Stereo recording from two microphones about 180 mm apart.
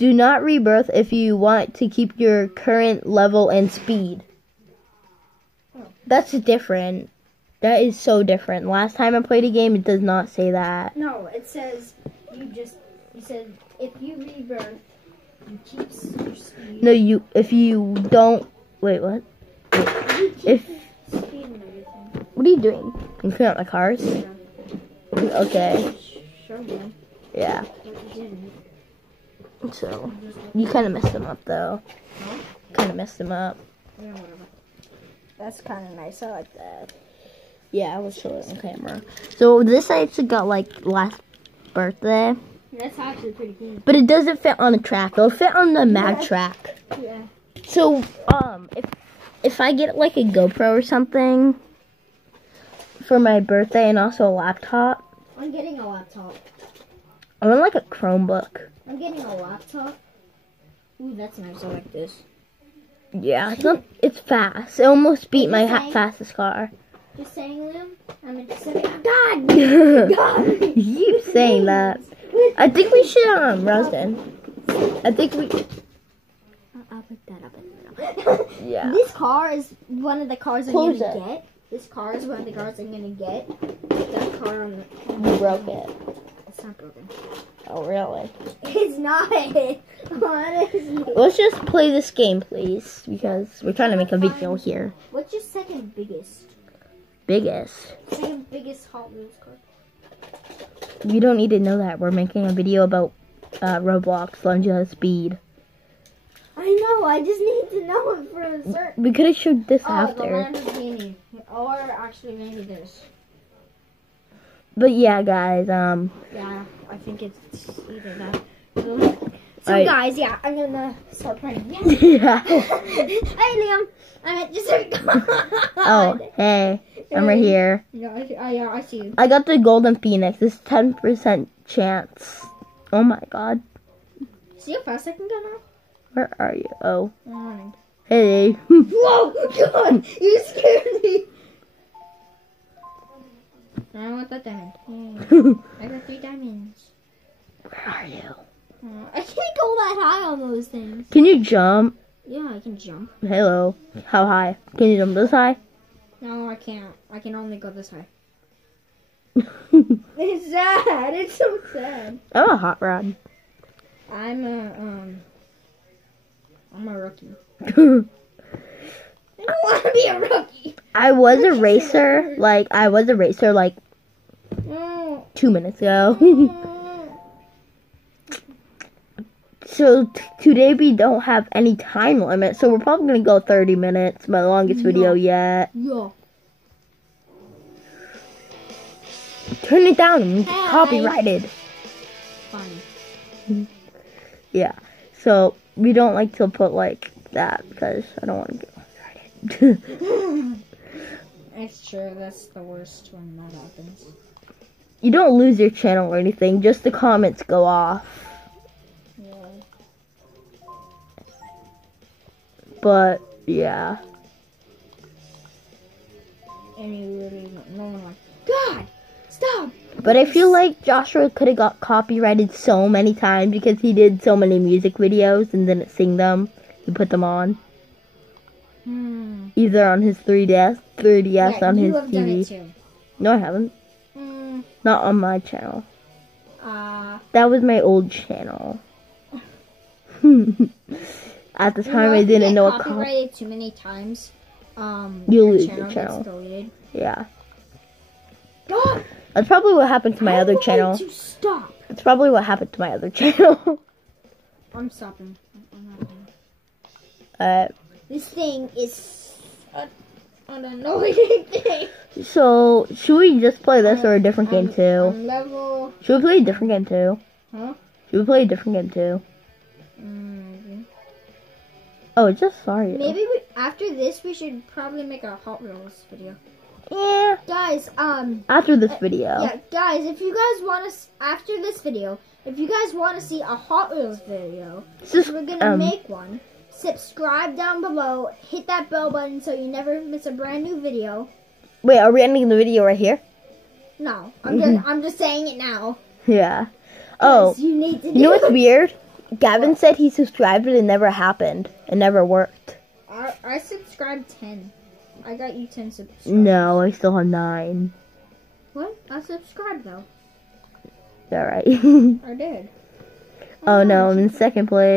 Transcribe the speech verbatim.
Do not rebirth if you want to keep your current level and speed. That's different. That is so different. Last time I played a game, it does not say that. No, it says you just, you said if you rebirth, you keep your speed. No, you, if you don't, wait, what? Wait, you keep if, speed and everything. What are you doing? You clean out my cars? Yeah. Okay. Sure, man. Yeah. So, you kind of messed them up, though. Huh? Kind of messed them up. Yeah, whatever. That's kind of nice. I like that. Yeah, I was showing it on camera. So, this I actually got, like, last birthday. That's actually pretty cool. But it doesn't fit on a track. It'll fit on the mag yeah. track. Yeah. So, um, if, if I get, like, a GoPro or something for my birthday and also a laptop. I'm getting a laptop. I want, like, a Chromebook. I'm getting a laptop. Ooh, that's nice. I like this. Yeah, it's not. It's fast. It almost beat my saying, fastest car. Just saying them. I'm gonna just say, God, God. You saying that? I think we should um Rosden. I think we. I'll, I'll pick that up. Yeah. This car is one of the cars I'm Close gonna it. get. This car is one of the cars I'm gonna get. That car on the. You broke it. It's not broken. Oh, really? It's not. Honestly. Let's just play this game, please, because we're trying to make a video here. What's your second biggest? Biggest? Second biggest Hot Wheels car. You don't need to know that. We're making a video about uh, Roblox, Legend of Speed. I know. I just need to know it for a certain. We could have showed this oh, after. The Lamborghini. Or actually maybe this. But yeah, guys, um... yeah, I think it's either that. So, so right. guys, yeah, I'm gonna start playing. Yeah. yeah. Hey, Liam. I'm just... Oh, hey. I'm right here. Yeah, I, I, yeah, I see you. I got the Golden Phoenix. This ten percent chance. Oh, my God. See how fast I can go now? Where are you? Oh. Morning. Hey. Whoa, God, you scared me. I want that diamond. Yay. I got three diamonds. Where are you? Uh, I can't go that high on those things. Can you jump? Yeah, I can jump. Hello. How high? Can you jump this high? No, I can't. I can only go this high. It's sad. It's so sad. I'm a hot rod. I'm a um. I'm a rookie. I don't want to be a rookie. I was a racer. Like I was a racer. Like oh. two minutes ago. Oh. So t today we don't have any time limit. So we're probably gonna go thirty minutes. My longest yeah. video yet. Yeah. Turn it down and get hey. copyrighted. Fine. Yeah. So we don't like to put like that because I don't want to get copyrighted. That's true. That's the worst when that happens. You don't lose your channel or anything. Just the comments go off. Yeah. But yeah. And you literally no one like God. Stop. But I feel like Joshua could have got copyrighted so many times because he did so many music videos and didn't sing them. He put them on. Hmm. Either on his three D S, three D S yeah, on his T V. Too. No, I haven't. Hmm. Not on my channel. Uh, that was my old channel. At the time, you know, I didn't know what copyrighted too many times. Um, you lose your channel. Gets deleted. Yeah. God. That's probably what happened to my I other channel. To stop. That's probably what happened to my other channel. I'm stopping. I'm not uh, this thing is an annoying thing. So, should we just play this I'm, or a different I'm, game too? Level... Should we play a different game too? Huh? Should we play a different game too? Mm-hmm. Oh, just sorry. Maybe we, after this, we should probably make a Hot Wheels video. Yeah. Guys, um... After this video. Yeah, guys, if you guys want to... After this video, if you guys want to see a Hot Wheels video, Sus we're going to um, make one. Subscribe down below. Hit that bell button so you never miss a brand new video. Wait, are we ending the video right here? No. I'm, mm-hmm. just, I'm just saying it now. Yeah. Oh. You, need to do you know what's weird? Gavin what? said he subscribed, but it never happened. It never worked. I, I subscribed ten. I got you ten subscribers. No, I still have nine. What? I subscribed though. Alright. I did. Oh, oh no, I'm in second place.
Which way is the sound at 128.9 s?
15° left (ahead or behind).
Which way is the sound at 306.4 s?
15° left (ahead or behind).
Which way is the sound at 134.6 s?
25° right (ahead or behind).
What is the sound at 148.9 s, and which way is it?
Speech, 25° right (ahead or behind).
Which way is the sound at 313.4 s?
15° left (ahead or behind).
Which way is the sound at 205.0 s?
20° left (ahead or behind).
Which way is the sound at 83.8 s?
40° right (ahead or behind).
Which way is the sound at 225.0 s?
20° left (ahead or behind).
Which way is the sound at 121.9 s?
15° left (ahead or behind).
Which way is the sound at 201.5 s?
25° right (ahead or behind).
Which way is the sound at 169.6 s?
25° right (ahead or behind).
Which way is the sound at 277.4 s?
25° right (ahead or behind).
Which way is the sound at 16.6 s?
20° left (ahead or behind).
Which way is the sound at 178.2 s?
15° left (ahead or behind).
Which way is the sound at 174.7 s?
25° right (ahead or behind).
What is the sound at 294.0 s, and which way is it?
A child's voice, 20° right (ahead or behind).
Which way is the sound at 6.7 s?
15° left (ahead or behind).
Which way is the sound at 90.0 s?
35° right (ahead or behind).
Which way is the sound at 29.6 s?
Centre (ahead or behind).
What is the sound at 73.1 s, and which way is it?
Speech, centre (ahead or behind).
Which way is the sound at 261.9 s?
20° left (ahead or behind).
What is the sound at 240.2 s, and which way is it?
A woman's voice, 20° left (ahead or behind).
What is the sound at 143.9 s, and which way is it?
Speech, 25° right (ahead or behind).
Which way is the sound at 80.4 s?
10° right (ahead or behind).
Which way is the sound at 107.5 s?
35° right (ahead or behind).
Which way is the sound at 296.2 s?
15° left (ahead or behind).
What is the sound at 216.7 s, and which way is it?
Speech, 20° right (ahead or behind).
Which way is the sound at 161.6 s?
15° left (ahead or behind).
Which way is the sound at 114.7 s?
10° left (ahead or behind).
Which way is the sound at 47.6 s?
40° right (ahead or behind).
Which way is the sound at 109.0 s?
10° left (ahead or behind).